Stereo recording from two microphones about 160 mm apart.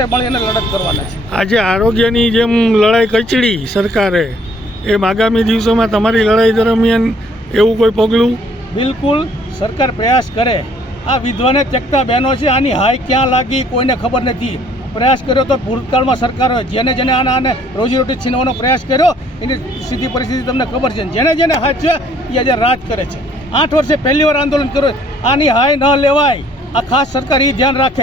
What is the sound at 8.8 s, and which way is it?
Speech, 30° left (ahead or behind).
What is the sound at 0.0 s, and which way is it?
Speech, 30° left (ahead or behind).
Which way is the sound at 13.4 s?
30° left (ahead or behind).